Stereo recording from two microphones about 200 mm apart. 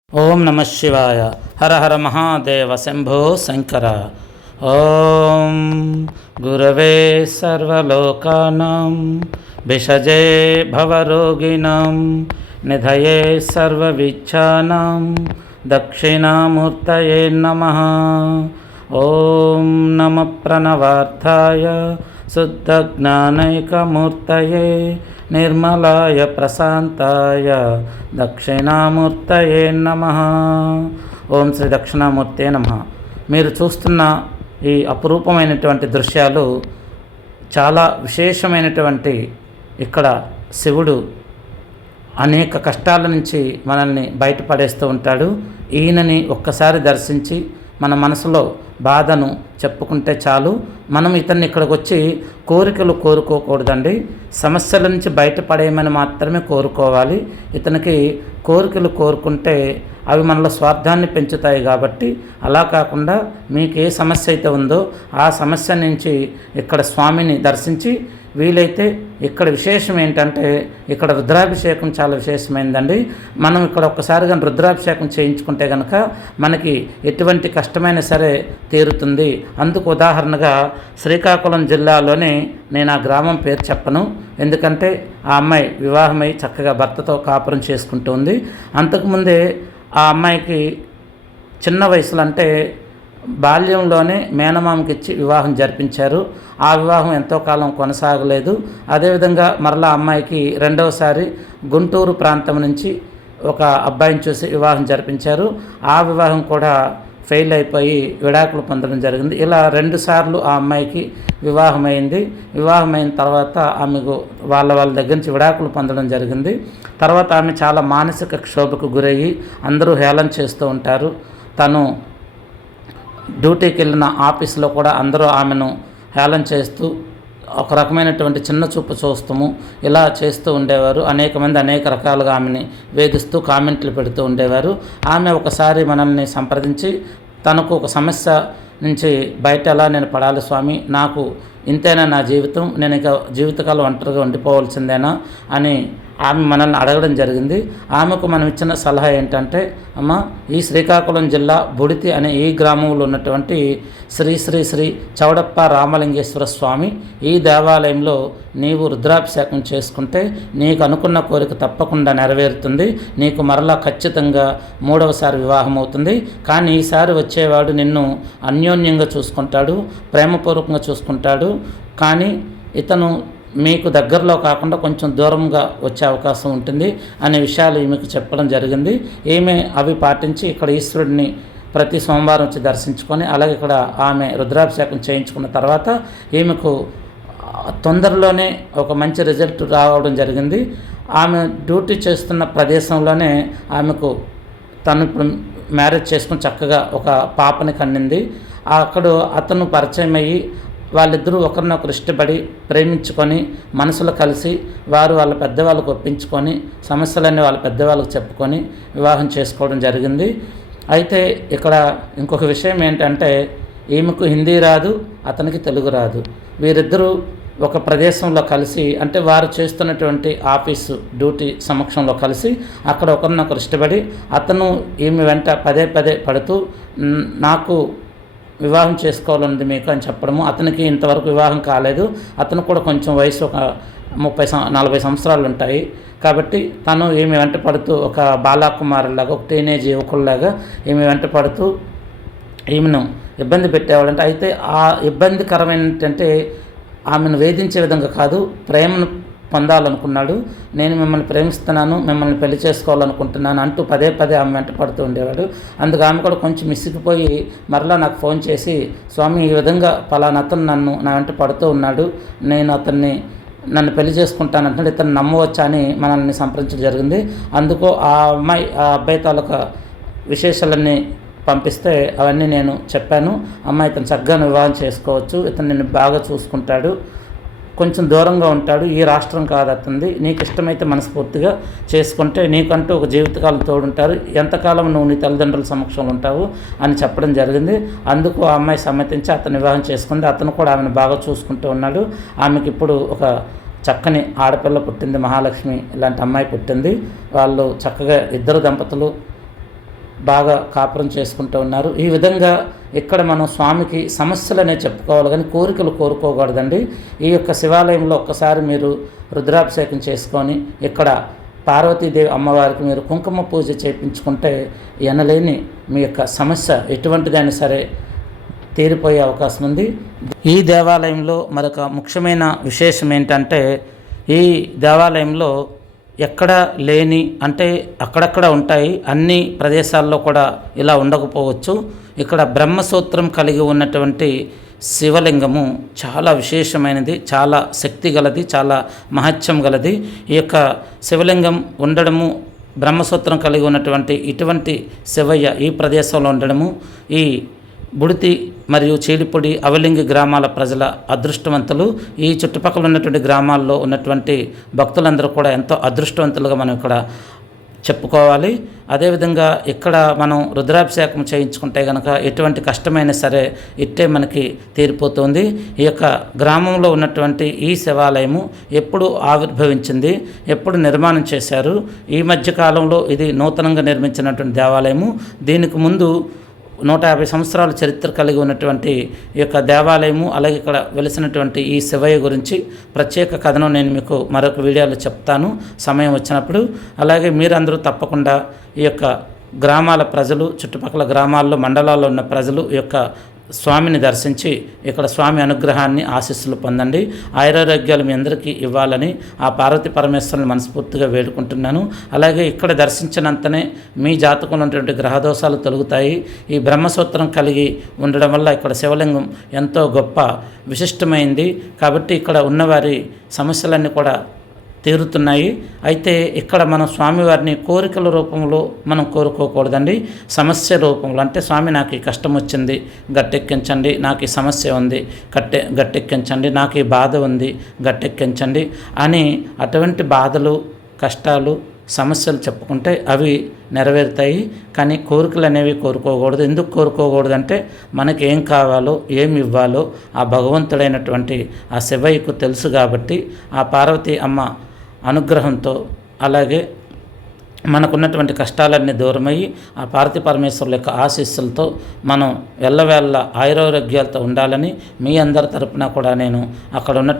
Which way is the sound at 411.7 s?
Centre (ahead or behind).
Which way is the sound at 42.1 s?
15° right (ahead or behind).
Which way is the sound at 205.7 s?
20° right (ahead or behind).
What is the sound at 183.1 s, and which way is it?
A man's voice, 15° right (ahead or behind).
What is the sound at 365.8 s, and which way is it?
Speech, centre (ahead or behind).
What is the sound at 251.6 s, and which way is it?
Speech, 15° right (ahead or behind).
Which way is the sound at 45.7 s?
15° right (ahead or behind).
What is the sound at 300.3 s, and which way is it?
Speech, 15° right (ahead or behind).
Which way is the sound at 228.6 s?
20° right (ahead or behind).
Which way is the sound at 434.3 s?
5° right (ahead or behind).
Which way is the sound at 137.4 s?
15° right (ahead or behind).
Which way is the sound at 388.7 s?
Centre (ahead or behind).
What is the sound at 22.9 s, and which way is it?
Mantra, 10° right (ahead or behind).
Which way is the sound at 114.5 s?
10° right (ahead or behind).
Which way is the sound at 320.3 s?
20° left (ahead or behind).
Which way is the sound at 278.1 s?
15° right (ahead or behind).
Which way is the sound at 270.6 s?
15° right (ahead or behind).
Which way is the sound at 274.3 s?
15° right (ahead or behind).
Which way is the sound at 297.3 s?
15° right (ahead or behind).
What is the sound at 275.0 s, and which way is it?
Speech, 15° right (ahead or behind).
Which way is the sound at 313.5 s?
45° right (ahead or behind).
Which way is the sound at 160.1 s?
20° right (ahead or behind).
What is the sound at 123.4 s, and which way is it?
Speech, 15° right (ahead or behind).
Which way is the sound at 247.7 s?
15° right (ahead or behind).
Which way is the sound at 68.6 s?
10° right (ahead or behind).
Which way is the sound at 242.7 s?
10° right (ahead or behind).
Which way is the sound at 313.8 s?
15° right (ahead or behind).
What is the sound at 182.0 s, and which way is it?
A man's voice, 20° right (ahead or behind).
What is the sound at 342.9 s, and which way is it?
A man's voice, centre (ahead or behind).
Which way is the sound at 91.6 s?
15° right (ahead or behind).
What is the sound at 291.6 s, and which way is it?
Speech, 10° right (ahead or behind).